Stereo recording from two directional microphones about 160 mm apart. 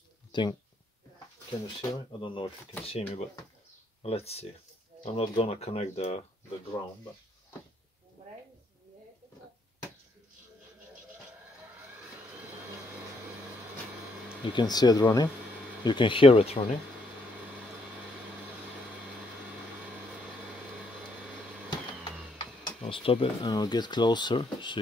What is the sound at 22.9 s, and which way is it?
Speech, 35° left (ahead or behind).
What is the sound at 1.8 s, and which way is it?
Speech, 30° left (ahead or behind).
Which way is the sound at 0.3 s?
30° left (ahead or behind).